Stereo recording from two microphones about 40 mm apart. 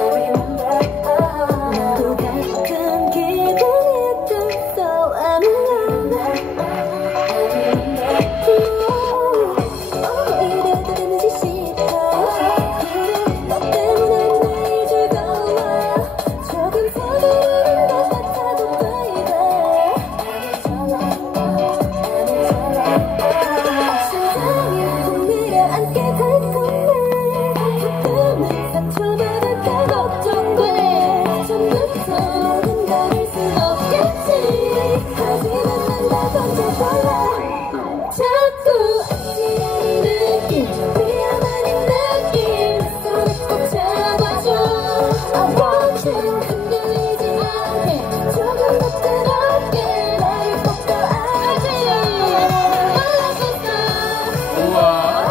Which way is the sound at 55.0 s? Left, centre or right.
Right.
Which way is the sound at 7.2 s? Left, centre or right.
Right.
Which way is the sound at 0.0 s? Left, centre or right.
Right.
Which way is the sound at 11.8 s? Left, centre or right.
Right.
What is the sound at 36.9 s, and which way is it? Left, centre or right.
Music, right.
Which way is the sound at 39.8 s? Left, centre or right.
Right.